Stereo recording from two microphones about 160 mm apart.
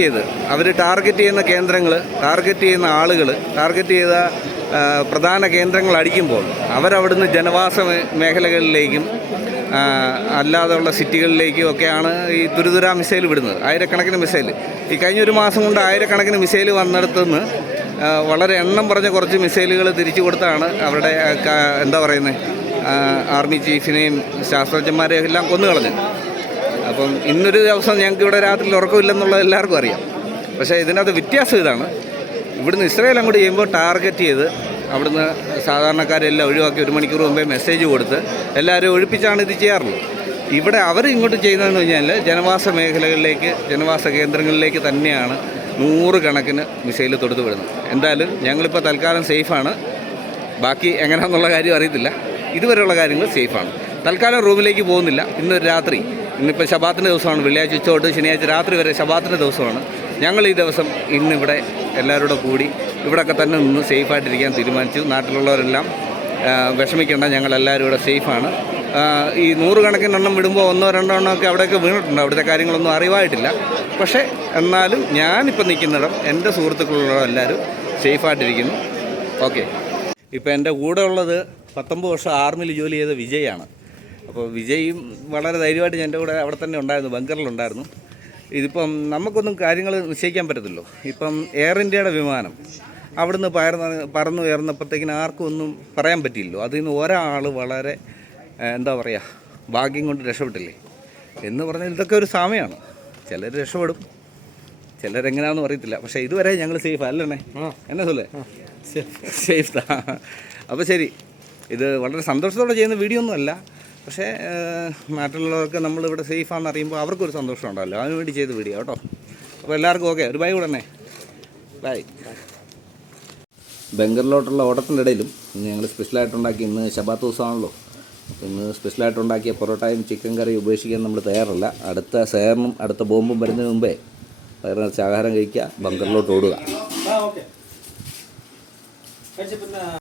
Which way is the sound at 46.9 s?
10° left (ahead or behind).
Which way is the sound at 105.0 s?
5° left (ahead or behind).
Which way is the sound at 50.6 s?
10° left (ahead or behind).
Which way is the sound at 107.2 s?
5° right (ahead or behind).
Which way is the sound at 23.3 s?
15° left (ahead or behind).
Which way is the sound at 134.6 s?
10° right (ahead or behind).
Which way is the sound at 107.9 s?
25° right (ahead or behind).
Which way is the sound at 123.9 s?
30° right (ahead or behind).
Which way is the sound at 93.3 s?
5° left (ahead or behind).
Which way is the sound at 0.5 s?
15° left (ahead or behind).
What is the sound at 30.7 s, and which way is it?
Speech, 15° left (ahead or behind).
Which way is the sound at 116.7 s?
5° left (ahead or behind).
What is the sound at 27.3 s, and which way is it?
Speech, 15° left (ahead or behind).